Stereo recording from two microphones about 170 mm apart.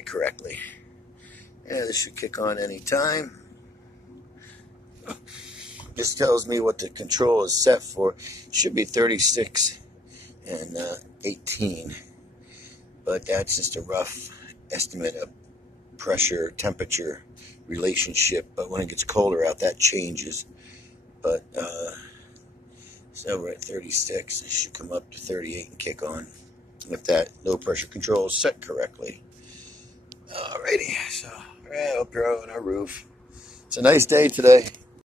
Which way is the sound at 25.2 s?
20° right (ahead or behind).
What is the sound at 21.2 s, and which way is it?
Speech, 15° right (ahead or behind).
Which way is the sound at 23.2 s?
15° right (ahead or behind).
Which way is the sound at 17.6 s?
15° right (ahead or behind).